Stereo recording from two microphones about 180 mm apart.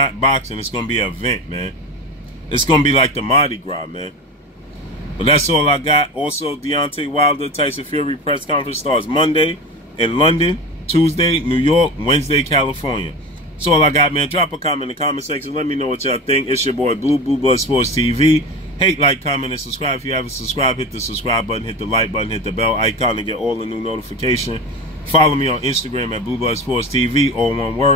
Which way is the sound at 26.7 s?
30° left (ahead or behind).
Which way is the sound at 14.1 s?
30° left (ahead or behind).